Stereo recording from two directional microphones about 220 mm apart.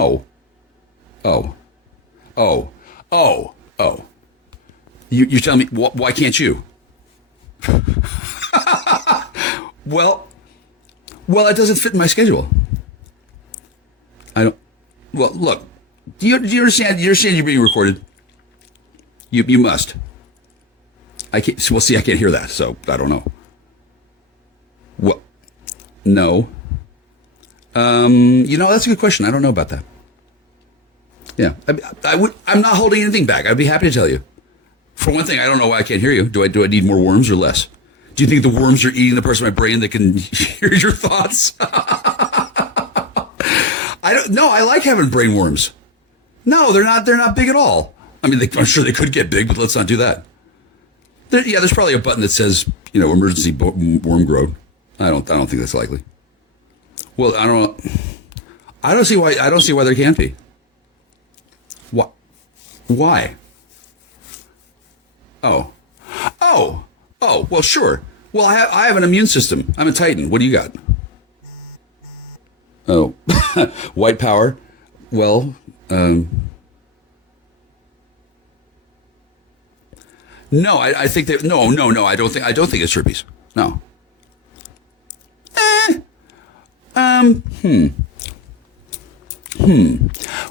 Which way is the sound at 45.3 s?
55° left (ahead or behind).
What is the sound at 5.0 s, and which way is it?
Speech, 45° left (ahead or behind).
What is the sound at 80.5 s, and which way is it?
Speech, 55° left (ahead or behind).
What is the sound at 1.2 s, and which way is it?
Speech, 45° left (ahead or behind).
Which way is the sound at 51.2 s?
55° left (ahead or behind).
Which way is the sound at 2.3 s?
40° left (ahead or behind).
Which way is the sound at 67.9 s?
55° left (ahead or behind).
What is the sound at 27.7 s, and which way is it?
Speech, 50° left (ahead or behind).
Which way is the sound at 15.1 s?
50° left (ahead or behind).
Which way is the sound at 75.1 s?
45° left (ahead or behind).